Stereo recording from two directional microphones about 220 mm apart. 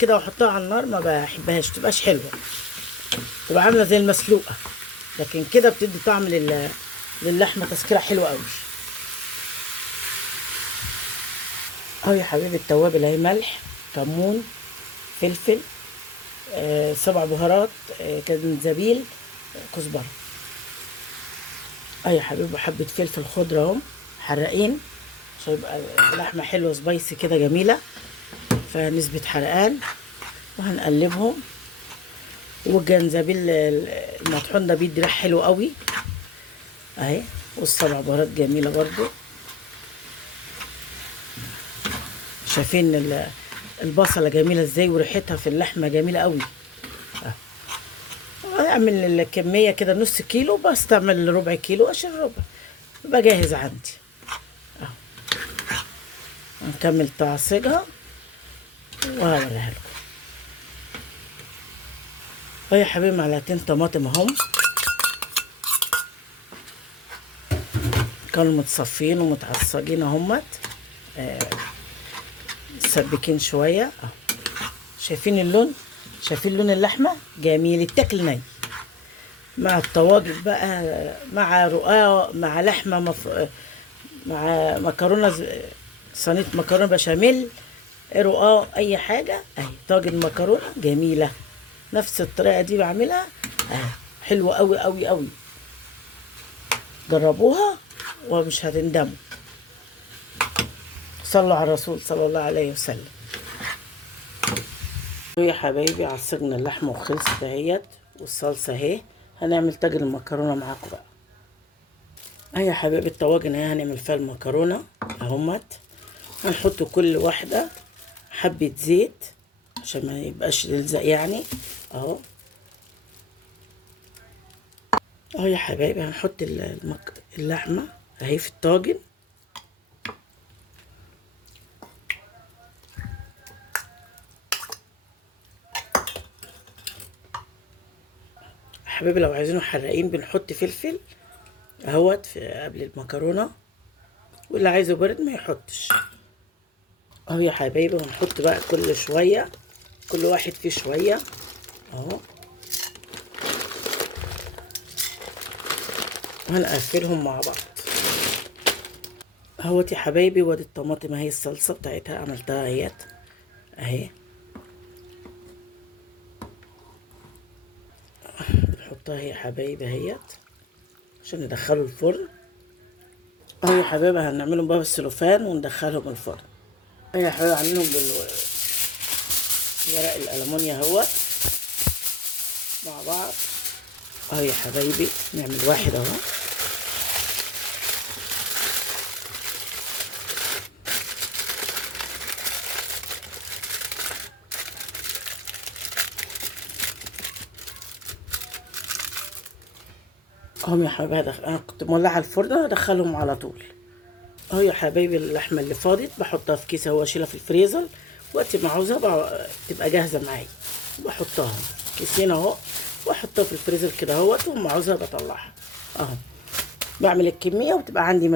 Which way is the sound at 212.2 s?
35° left (ahead or behind).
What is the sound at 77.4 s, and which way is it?
Speech, 30° left (ahead or behind).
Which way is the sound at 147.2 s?
20° left (ahead or behind).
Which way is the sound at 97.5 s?
30° left (ahead or behind).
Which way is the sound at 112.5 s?
15° left (ahead or behind).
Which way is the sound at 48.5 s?
35° left (ahead or behind).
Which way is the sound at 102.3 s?
35° left (ahead or behind).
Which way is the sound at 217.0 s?
30° left (ahead or behind).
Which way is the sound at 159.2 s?
25° left (ahead or behind).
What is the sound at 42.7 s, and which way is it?
Speech, 35° left (ahead or behind).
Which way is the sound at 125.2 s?
30° left (ahead or behind).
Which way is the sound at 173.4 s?
20° left (ahead or behind).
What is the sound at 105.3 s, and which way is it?
Speech, 25° left (ahead or behind).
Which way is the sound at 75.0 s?
35° left (ahead or behind).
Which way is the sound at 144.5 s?
40° left (ahead or behind).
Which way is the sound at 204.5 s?
25° left (ahead or behind).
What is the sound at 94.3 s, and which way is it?
Speech, 35° left (ahead or behind).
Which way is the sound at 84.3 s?
30° left (ahead or behind).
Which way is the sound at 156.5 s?
45° left (ahead or behind).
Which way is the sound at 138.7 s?
35° left (ahead or behind).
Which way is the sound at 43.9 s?
40° left (ahead or behind).